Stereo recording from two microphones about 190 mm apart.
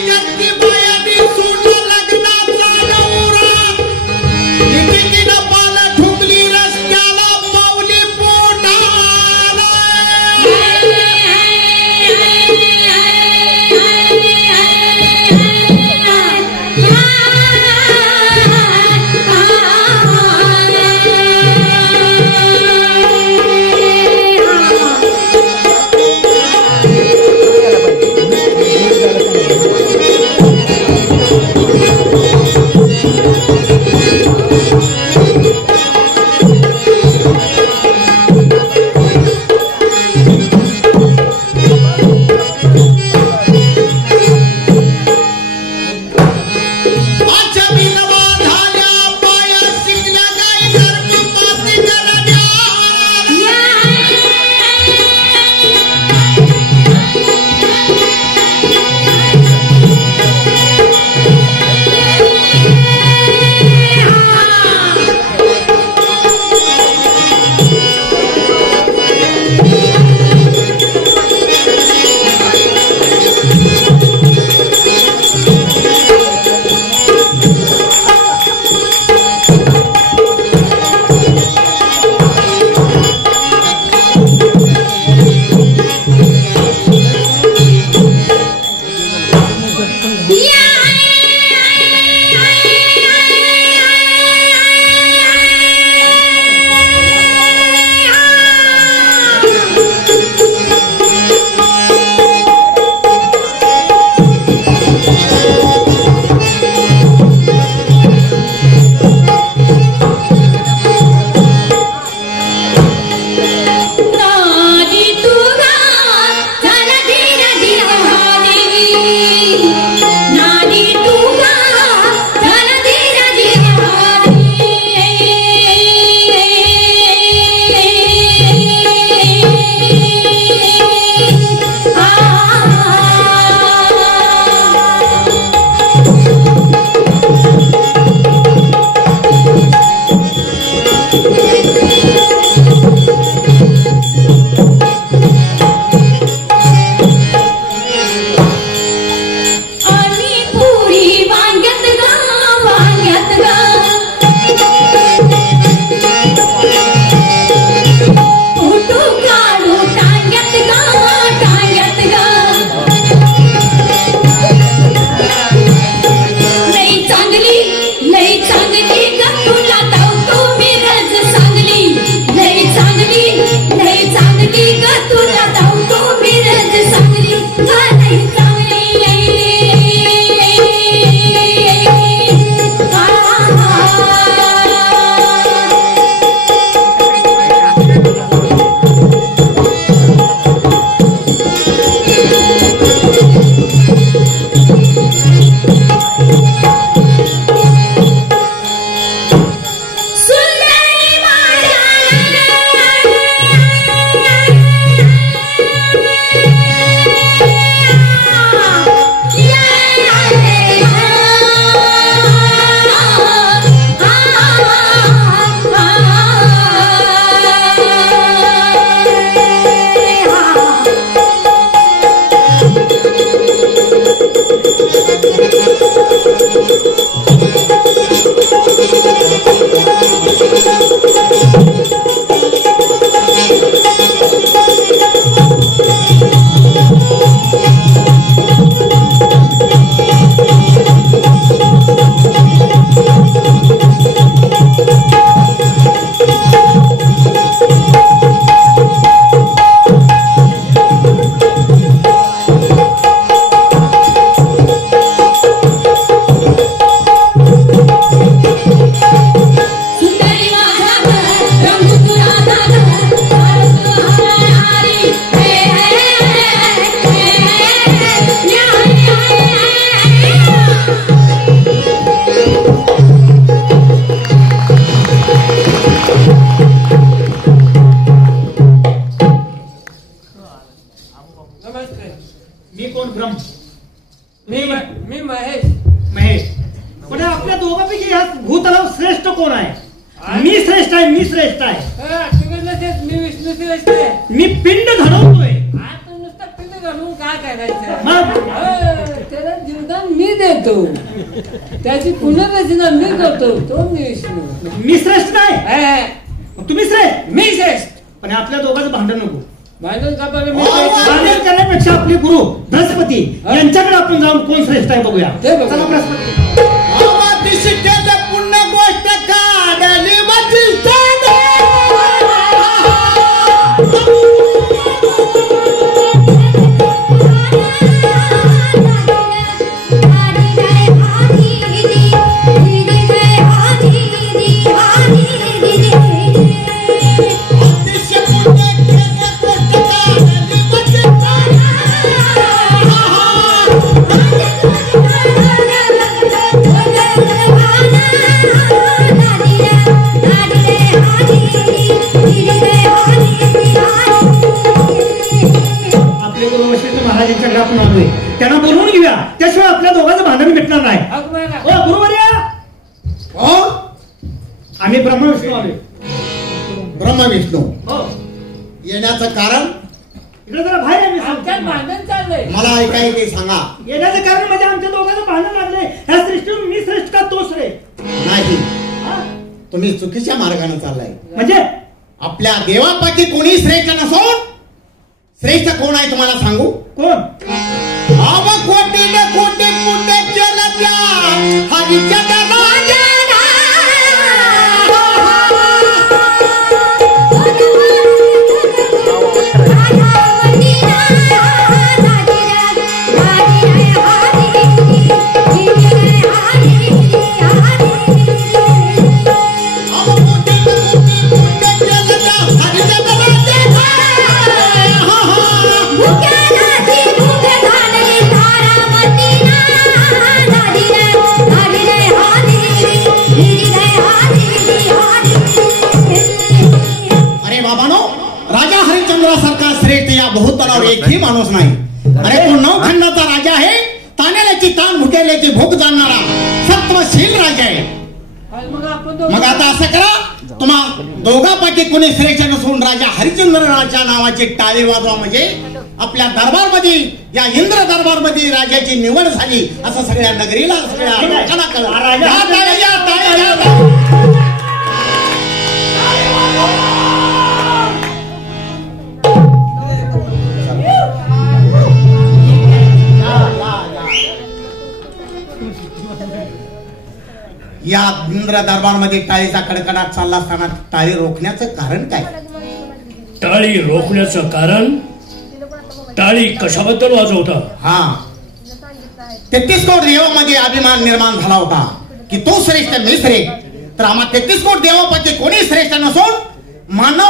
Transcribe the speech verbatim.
मी कोण ब्रह्म मी मी महेश महेश पण आपल्या दोघांपैकी हा भूतलाव श्रेष्ठ कोण आहे मी श्रेष्ठ आहे मी श्रेष्ठ आहे मी विष्णू श्रेष्ठ आहे मी पिंड घडवतोय आता नुसतं पिंड घडवून काय करायचं त्याला जीवदान मी देतो त्याची पुनर्रचना मी करतो तो मी विष्णू मी श्रेष्ठ नाही तुम्ही श्रेष्ठ मी श्रेष्ठ पण आपल्या दोघांचं भांडण नको भांडण करण्यापेक्षा आपले गुरु बृहस्पती यांच्याकडे आपण जाऊन कोण श्रेष्ठ आहे बघूया चला बृहस्पती पुण्य गोष्ट काढली त्यांना बोलवून घेऊया त्याशिवाय आपल्या दोघांचं भांडण भेटणार नाही ओ गुरुवर्या हो आम्ही ब्रह्मा विष्णू आले ब्रह्मा विष्णू हो येण्याचं कारण इकडे जरा बाहेर आहे आमच्यात भांडण चाललंय मला ऐकाय काही सांगा येण्याचं कारण म्हणजे आमच्या दोघांचं भांडण लागलंय ह्या सृष्टीवर मी श्रेष्ठ का तोच रे नाही तुम्ही चुकीच्या मार्गाने चाललाय म्हणजे आपल्या देवापैकी कोणी श्रेष्ठ नसून श्रेष्ठ कोण आहे तुम्हाला सांगू कोण आव कोटी ने कोटी पुण्य केल्या हरीच्या राजा भूतलावर एकही माणूस नाही अरे तो नवखंडाचा राजा आहे तानेल्याची तान भुकेल्याची भूक जाणणारा सत्वशील राजा आहे मग आता असं करा तुम्हा दोघांपैकी कोणी श्रेष्ठ नसून राजा हरिश्चंद्राच्या नावाची टाळी वाजवा म्हणजे आपल्या दरबारमध्ये या इंद्र दरबारमध्ये राजाची निवड झाली असं सगळ्या नगरीला सगळ्या या इंद्र दरबारमध्ये टाळीचा कडकडाट चालला असताना टाळी रोखण्याचं कारण काय टाळी रोखण्याचं कारण टाळी कशाबद्दल वाजवता हा तेहतीस कोटी देवामध्ये अभिमान निर्माण झाला होता की तो श्रेष्ठ मी श्रेष्ठ तर आम्हा तेहतीस कोटी देवापैकी कोणी श्रेष्ठ नसून मानव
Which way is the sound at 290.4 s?
50° right (ahead or behind).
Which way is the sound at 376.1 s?
45° right (ahead or behind).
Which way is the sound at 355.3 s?
50° right (ahead or behind).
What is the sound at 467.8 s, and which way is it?
A man's voice, 50° right (ahead or behind).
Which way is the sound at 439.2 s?
40° right (ahead or behind).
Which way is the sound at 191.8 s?
45° right (ahead or behind).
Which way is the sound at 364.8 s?
50° right (ahead or behind).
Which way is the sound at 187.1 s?
45° right (ahead or behind).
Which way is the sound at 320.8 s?
45° right (ahead or behind).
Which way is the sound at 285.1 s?
50° right (ahead or behind).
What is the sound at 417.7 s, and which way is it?
Music, 45° right (ahead or behind).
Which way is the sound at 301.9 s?
50° right (ahead or behind).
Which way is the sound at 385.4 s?
45° right (ahead or behind).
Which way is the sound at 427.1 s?
45° right (ahead or behind).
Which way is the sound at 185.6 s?
45° right (ahead or behind).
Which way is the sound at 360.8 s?
50° right (ahead or behind).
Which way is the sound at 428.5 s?
45° right (ahead or behind).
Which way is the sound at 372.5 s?
45° right (ahead or behind).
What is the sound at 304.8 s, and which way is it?
A man's voice, 50° right (ahead or behind).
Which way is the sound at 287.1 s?
50° right (ahead or behind).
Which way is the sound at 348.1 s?
40° right (ahead or behind).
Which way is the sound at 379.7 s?
45° right (ahead or behind).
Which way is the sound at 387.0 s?
45° right (ahead or behind).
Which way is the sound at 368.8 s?
50° right (ahead or behind).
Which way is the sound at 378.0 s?
45° right (ahead or behind).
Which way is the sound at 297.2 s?
50° right (ahead or behind).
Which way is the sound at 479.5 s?
50° right (ahead or behind).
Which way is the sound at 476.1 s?
50° right (ahead or behind).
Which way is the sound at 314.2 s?
50° right (ahead or behind).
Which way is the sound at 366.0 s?
50° right (ahead or behind).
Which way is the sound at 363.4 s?
50° right (ahead or behind).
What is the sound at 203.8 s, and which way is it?
Tabla, 50° right (ahead or behind).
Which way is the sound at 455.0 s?
45° right (ahead or behind).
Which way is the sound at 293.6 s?
50° right (ahead or behind).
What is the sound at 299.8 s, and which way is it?
A woman's voice, 50° right (ahead or behind).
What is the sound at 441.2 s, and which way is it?
A man's voice, 40° right (ahead or behind).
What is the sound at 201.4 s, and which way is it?
Music, 50° right (ahead or behind).